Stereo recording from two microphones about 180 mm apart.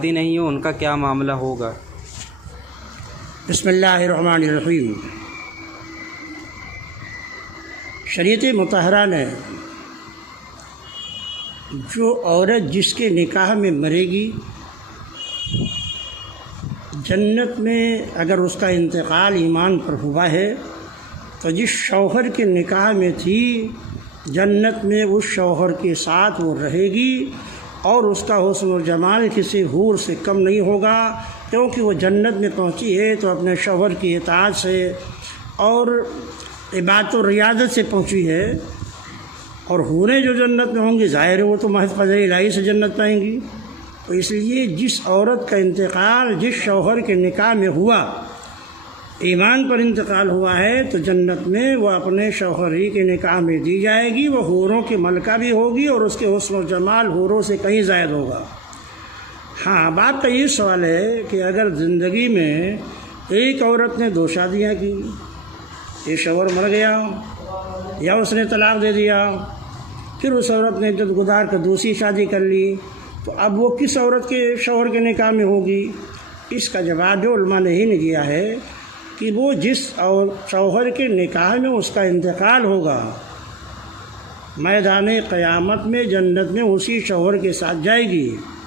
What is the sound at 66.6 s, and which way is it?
Speech, 60° right (ahead or behind).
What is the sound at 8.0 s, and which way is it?
Speech, 55° right (ahead or behind).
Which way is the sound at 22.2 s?
60° right (ahead or behind).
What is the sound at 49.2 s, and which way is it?
Speech, 60° right (ahead or behind).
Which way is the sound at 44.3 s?
60° right (ahead or behind).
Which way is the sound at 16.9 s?
60° right (ahead or behind).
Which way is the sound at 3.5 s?
60° right (ahead or behind).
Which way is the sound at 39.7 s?
65° right (ahead or behind).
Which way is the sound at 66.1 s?
60° right (ahead or behind).